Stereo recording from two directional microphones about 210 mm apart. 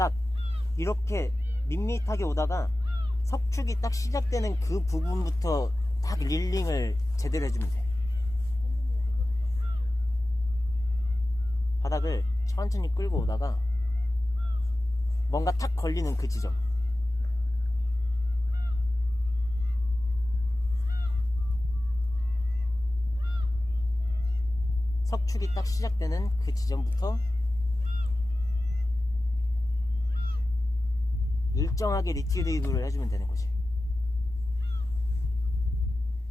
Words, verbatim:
딱 이렇게 밋밋하게 오다가 석축이 딱 시작되는 그 부분부터 딱 릴링을 제대로 해주면 돼. 바닥을 천천히 끌고 오다가 뭔가 탁 걸리는 그 지점, 석축이 딱 시작되는 그 지점부터 일정하게 리트리브를 해주면 되는 거지.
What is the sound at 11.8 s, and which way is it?
Speech, 15° left (ahead or behind).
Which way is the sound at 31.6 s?
15° left (ahead or behind).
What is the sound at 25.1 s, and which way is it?
Speech, 15° left (ahead or behind).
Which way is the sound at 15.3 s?
15° left (ahead or behind).